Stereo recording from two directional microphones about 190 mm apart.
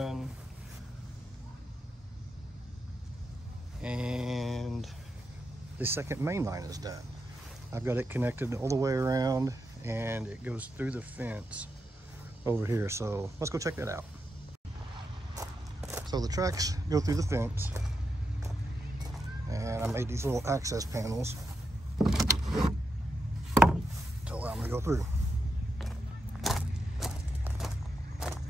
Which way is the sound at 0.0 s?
Centre (ahead or behind).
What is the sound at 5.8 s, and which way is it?
Speech, 10° right (ahead or behind).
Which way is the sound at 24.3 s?
5° right (ahead or behind).